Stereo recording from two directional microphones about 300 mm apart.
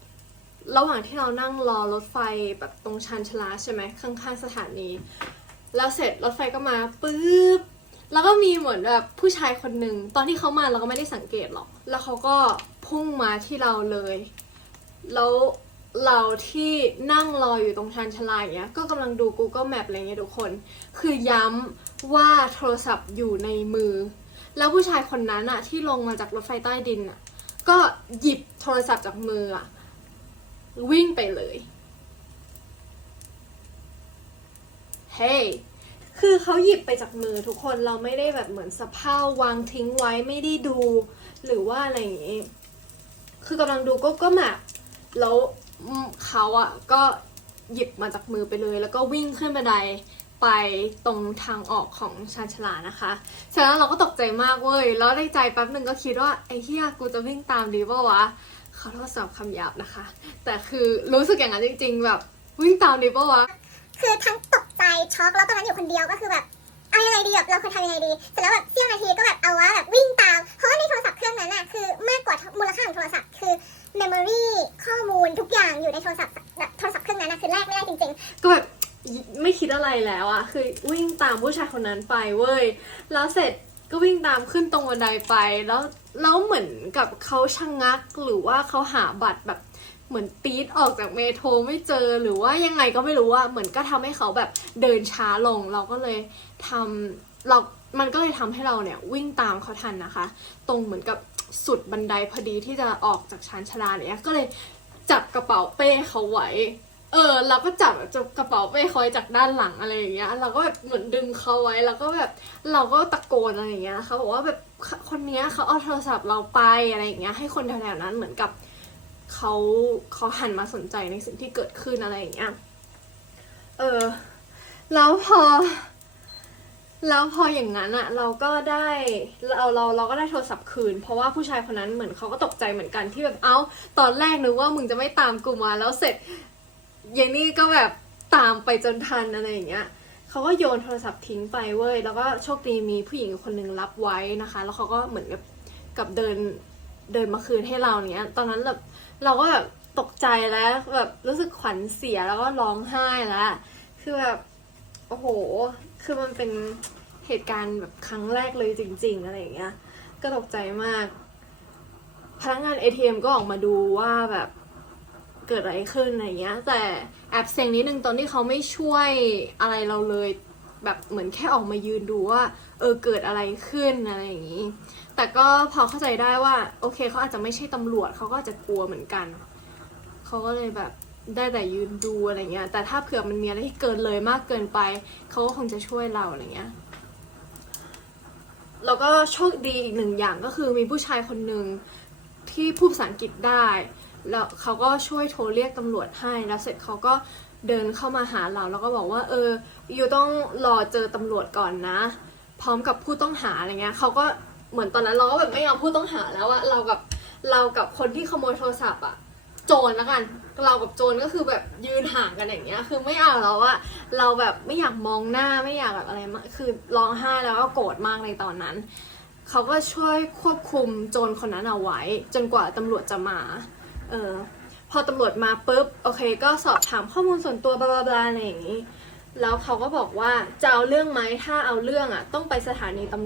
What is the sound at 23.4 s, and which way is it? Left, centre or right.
A woman's voice, centre.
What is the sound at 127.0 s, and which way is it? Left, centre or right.
A woman's voice, centre.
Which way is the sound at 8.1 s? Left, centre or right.
Centre.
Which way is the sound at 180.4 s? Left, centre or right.
Centre.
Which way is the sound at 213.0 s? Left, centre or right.
Centre.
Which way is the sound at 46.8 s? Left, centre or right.
Centre.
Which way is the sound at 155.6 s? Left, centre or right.
Centre.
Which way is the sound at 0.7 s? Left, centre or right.
Centre.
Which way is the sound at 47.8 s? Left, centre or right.
Centre.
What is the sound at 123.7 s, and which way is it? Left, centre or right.
A woman's voice, centre.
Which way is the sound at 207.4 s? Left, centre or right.
Centre.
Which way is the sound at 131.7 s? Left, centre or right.
Centre.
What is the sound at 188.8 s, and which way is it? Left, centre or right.
A woman's voice, centre.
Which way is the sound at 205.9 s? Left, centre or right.
Left.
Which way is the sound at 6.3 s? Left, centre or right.
Centre.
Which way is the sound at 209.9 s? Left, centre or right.
Centre.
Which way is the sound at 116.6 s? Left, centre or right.
Centre.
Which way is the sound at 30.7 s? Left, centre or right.
Centre.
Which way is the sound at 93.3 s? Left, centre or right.
Centre.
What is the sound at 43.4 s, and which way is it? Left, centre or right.
A woman's voice, centre.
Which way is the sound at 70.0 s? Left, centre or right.
Centre.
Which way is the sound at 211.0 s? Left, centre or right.
Left.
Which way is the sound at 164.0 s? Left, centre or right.
Centre.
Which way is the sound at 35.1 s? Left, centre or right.
Centre.